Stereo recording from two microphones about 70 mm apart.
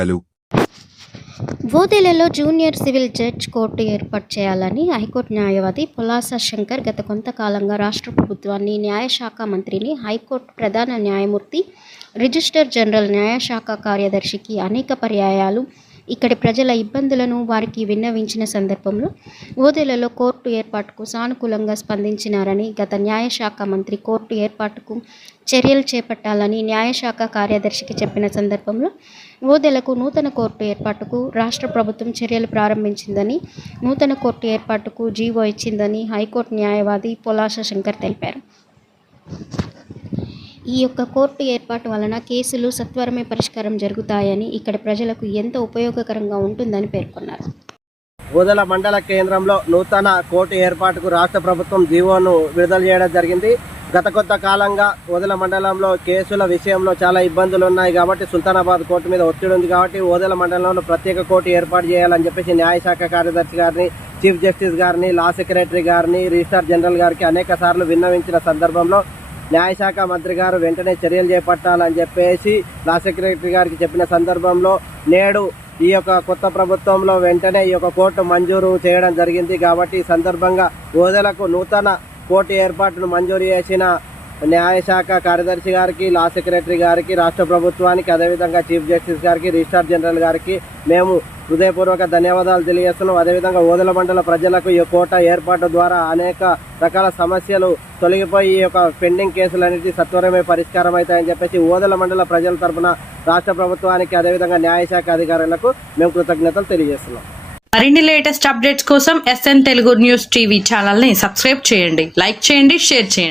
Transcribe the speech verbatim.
బోదెలలో junior civil judge court ఏర్పాటు చేయాలని high court న్యాయవాది పులాస శంకర్ గత కొంతకాలంగా రాష్ట్ర ప్రభుత్వాన్ని, న్యాయశాఖ మంత్రిని, హైకోర్టు ప్రధాన న్యాయమూర్తి, రిజిస్టర్ జనరల్ న్యాయశాఖ కార్యదర్శికి అనేక పర్యాయాలు ఇక్కడి ప్రజల ఇబ్బందులను వారికి విన్నవించిన సందర్భంలో బోదెలలో కోర్టు ఏర్పాటుకు సానుకూలంగా స్పందించినారని, గత న్యాయశాఖ మంత్రి కోర్టు ఏర్పాటుకు చర్యలు చేపట్టాలని న్యాయశాఖ కార్యదర్శికి చెప్పిన సందర్భంలో బోదెలకు నూతన కోర్టు ఏర్పాటుకు రాష్ట్ర ప్రభుత్వం చర్యలు ప్రారంభించిందని, నూతన కోర్టు ఏర్పాటుకు జీవో ఇచ్చిందని హైకోర్టు న్యాయవాది పులాస శంకర్ తెలిపారు. ఈ యొక్క కోర్టు ఏర్పాటు వలన కేసులు సత్వరమే పరిష్కారం జరుగుతాయని, ఇక్కడ ప్రజలకు ఎంతో ఉపయోగకరంగా ఉంటుందని పేర్కొన్నారు. బోదెల మండల కేంద్రంలో నూతన కోర్టు ఏర్పాటుకు రాష్ట్ర ప్రభుత్వం జీవోను విడుదల చేయడం జరిగింది. గత కొంత కాలంగా బోదెల మండలంలో కేసుల విషయంలో చాలా ఇబ్బందులు ఉన్నాయి కాబట్టి సుల్తానాబాద్ కోర్టు మీద ఒత్తిడి ఉంది కాబట్టి బోదెల మండలంలో ప్రత్యేక కోర్టు ఏర్పాటు చేయాలని చెప్పేసి న్యాయశాఖ కార్యదర్శి గారిని, చీఫ్ జస్టిస్ గారిని, లా సెక్రటరీ గారిని, రిజిస్ట్రార్ జనరల్ గారికి అనేక సార్లు విన్నవించిన సందర్భంలో న్యాయశాఖ మంత్రి గారు వెంటనే చర్యలు చేపట్టాలని చెప్పేసి లా సెక్రటరీ గారికి చెప్పిన సందర్భంలో నేడు ఈ యొక్క కొత్త ప్రభుత్వంలో వెంటనే ఈ యొక్క కోర్టు మంజూరు చేయడం జరిగింది. కాబట్టి ఈ సందర్భంగా బోదెలకు నూతన కోర్టు ఏర్పాటును మంజూరు చేసిన న్యాయశాఖ కార్యదర్శి గారికి, లా సెక్రటరీ గారికి, రాష్ట్ర ప్రభుత్వానికి, అదేవిధంగా చీఫ్ జస్టిస్ గారికి, రిజిస్ట్రార్ జనరల్ గారికి మేము హృదయపూర్వక ధన్యవాదాలు తెలియజేస్తున్నాం. అదేవిధంగా బోదెల మండల ప్రజలకు ఈ కోర్టు ఏర్పాటు ద్వారా అనేక రకాల సమస్యలు తొలగిపోయి ఈ యొక్క పెండింగ్ కేసులన్నిటి సత్వరమే పరిష్కారం అవుతాయని చెప్పేసి బోదెల మండల ప్రజల తరఫున రాష్ట్ర ప్రభుత్వానికి, అదేవిధంగా న్యాయశాఖ అధికారులకు మేము కృతజ్ఞతలు తెలియజేస్తున్నాం. మరిన్ని లేటెస్ట్ అప్డేట్స్ కోసం ఎస్ఎన్ తెలుగు న్యూస్ టీవీ ఛానల్ని సబ్స్క్రైబ్ చేయండి, లైక్ చేయండి, షేర్ చేయండి.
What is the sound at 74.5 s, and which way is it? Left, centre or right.
Speech, left.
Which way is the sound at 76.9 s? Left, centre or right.
Left.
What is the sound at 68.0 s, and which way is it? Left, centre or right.
Speech, left.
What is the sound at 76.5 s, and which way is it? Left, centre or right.
Speech, left.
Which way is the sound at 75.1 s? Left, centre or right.
Left.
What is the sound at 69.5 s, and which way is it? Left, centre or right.
Speech, left.